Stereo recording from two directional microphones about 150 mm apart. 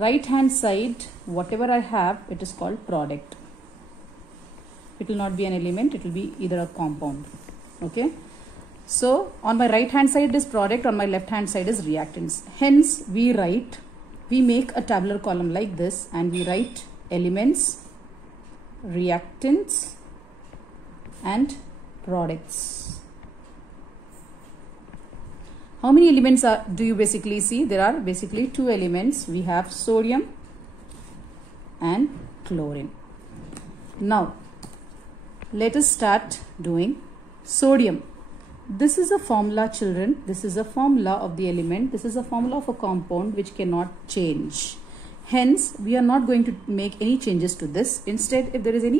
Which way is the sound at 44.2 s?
25° left (ahead or behind).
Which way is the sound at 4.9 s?
40° left (ahead or behind).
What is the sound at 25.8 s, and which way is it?
A woman's voice, 20° left (ahead or behind).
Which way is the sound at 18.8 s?
30° left (ahead or behind).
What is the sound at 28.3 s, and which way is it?
A woman's voice, 25° left (ahead or behind).